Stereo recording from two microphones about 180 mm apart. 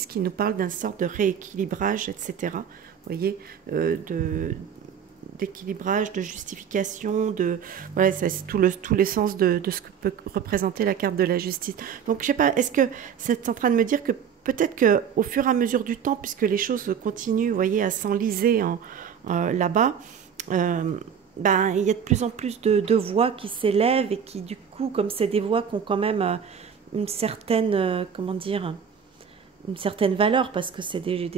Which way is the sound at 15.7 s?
50° right (ahead or behind).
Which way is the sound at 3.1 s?
55° right (ahead or behind).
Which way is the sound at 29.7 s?
30° right (ahead or behind).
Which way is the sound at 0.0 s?
55° right (ahead or behind).